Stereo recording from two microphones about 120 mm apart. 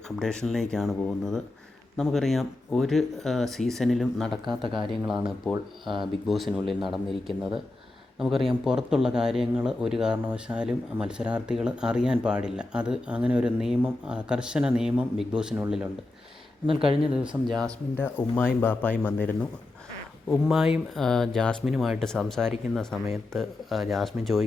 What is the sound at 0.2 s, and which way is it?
Speech, 5° left (ahead or behind).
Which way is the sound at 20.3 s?
5° right (ahead or behind).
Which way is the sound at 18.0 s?
15° left (ahead or behind).